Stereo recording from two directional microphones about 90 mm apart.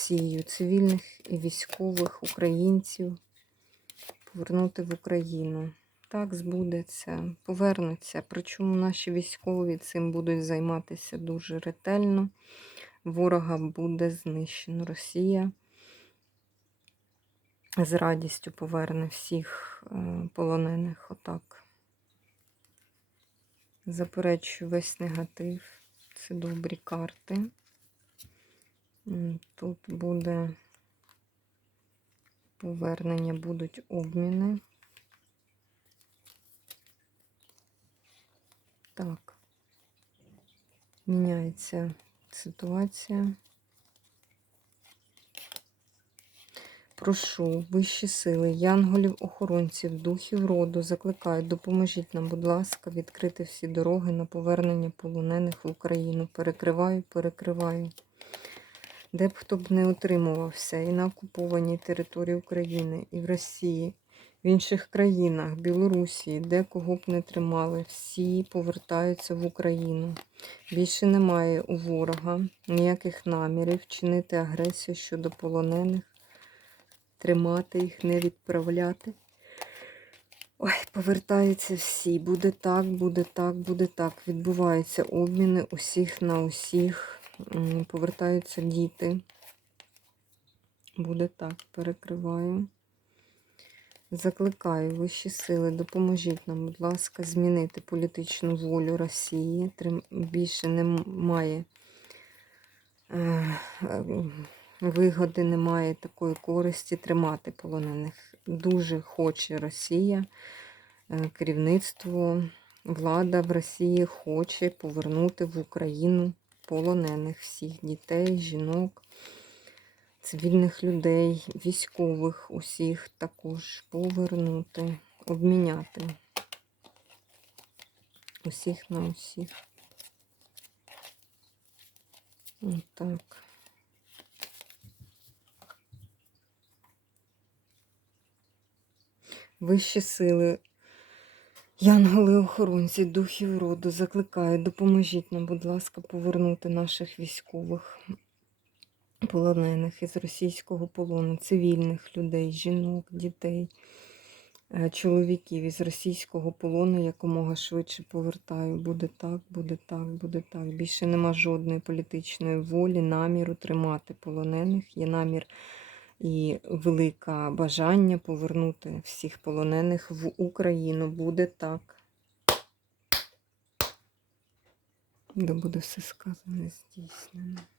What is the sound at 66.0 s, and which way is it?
Speech, 60° right (ahead or behind).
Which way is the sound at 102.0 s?
40° right (ahead or behind).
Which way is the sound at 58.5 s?
20° right (ahead or behind).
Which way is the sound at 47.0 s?
65° right (ahead or behind).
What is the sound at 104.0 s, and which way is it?
Speech, 55° right (ahead or behind).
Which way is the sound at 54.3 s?
90° right.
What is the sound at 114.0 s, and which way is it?
Speech, 60° right (ahead or behind).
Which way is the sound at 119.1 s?
60° right (ahead or behind).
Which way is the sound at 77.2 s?
50° right (ahead or behind).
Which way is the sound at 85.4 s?
45° right (ahead or behind).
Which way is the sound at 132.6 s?
60° right (ahead or behind).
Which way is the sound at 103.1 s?
25° right (ahead or behind).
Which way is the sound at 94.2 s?
45° right (ahead or behind).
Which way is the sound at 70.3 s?
50° right (ahead or behind).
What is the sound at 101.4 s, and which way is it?
Speech, 45° right (ahead or behind).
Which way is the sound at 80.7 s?
35° right (ahead or behind).